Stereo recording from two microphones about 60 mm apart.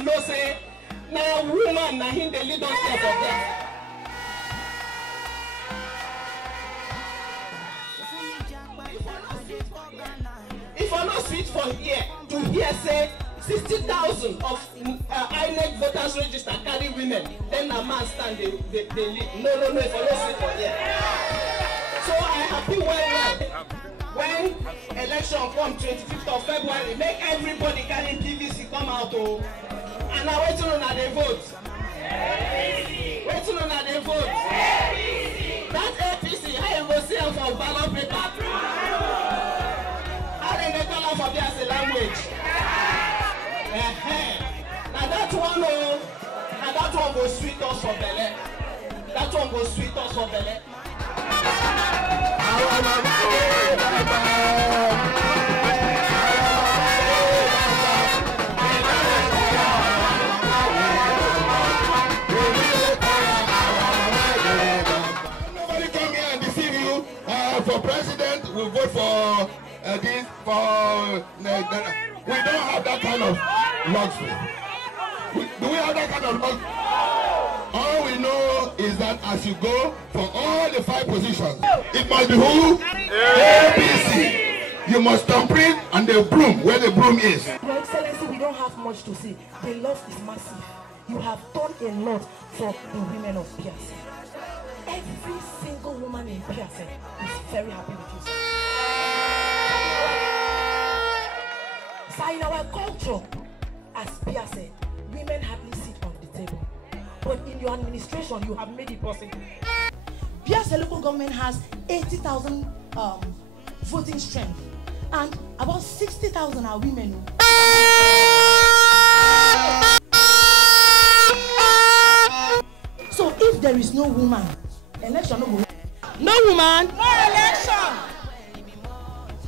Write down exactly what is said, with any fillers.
know say now woman na him the lead us for that. If I not switch for here to here say sixty thousand of uh, I N E C voters register carry women, then a man stand they, they, they lead. No, no, no, if I not switch for here. So I happy well when election come twenty-fifth of February, make everybody carry P V C come out oh. And now wait till on they vote. Wait till on they vote. That A P C, how you go see them for ballot paper? How they call them for their language? Uh-huh. Now that one oh, now that one go sweet us for belly. That one go sweet us for belly. Nobody come here and deceive you. Uh, for president, we vote for uh, this. For uh, we don't have that kind of luxury. We, do we have that kind of luxury? All we know is that as you go for all the five positions, it must be who? A P C. You must thumbprint and the broom, where the broom is. Your Excellency, we don't have much to say. The love is massive. You have done a lot for the women of P R C. Every single woman in P R C is very happy with you. So in our culture, as P R C, women hardly sit on the table. But in your administration, you have made it possible. P R C local government has eighty thousand um, voting strength, and about sixty thousand are women. So if there is no woman, election no woman. No woman, no election.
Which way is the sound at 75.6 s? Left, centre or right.
Right.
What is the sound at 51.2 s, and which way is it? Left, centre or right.
Music, left.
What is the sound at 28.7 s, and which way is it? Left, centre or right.
Speech, right.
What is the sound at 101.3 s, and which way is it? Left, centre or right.
Run, right.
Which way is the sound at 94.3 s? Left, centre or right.
Centre.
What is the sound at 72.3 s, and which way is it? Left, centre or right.
Speech, right.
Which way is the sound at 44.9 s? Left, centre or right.
Right.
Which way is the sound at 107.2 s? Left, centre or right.
Right.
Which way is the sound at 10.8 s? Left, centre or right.
Right.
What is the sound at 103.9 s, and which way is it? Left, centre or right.
Music, right.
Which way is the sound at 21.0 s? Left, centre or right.
Right.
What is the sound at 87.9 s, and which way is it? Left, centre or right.
Music, right.